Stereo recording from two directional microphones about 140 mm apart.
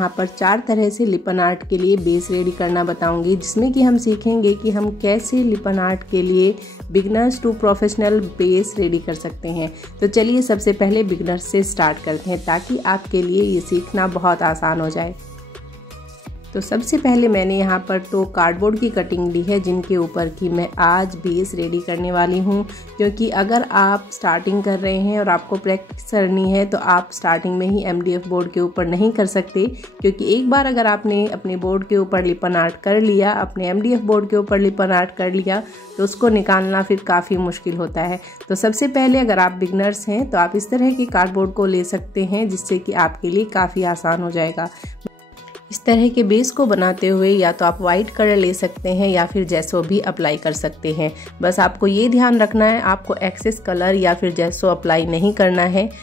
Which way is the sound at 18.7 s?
25° left (ahead or behind).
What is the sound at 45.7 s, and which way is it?
A woman's voice, 30° left (ahead or behind).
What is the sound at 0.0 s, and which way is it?
Speech, 25° left (ahead or behind).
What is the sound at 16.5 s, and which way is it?
Speech, 20° left (ahead or behind).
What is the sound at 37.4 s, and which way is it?
A woman's voice, 20° left (ahead or behind).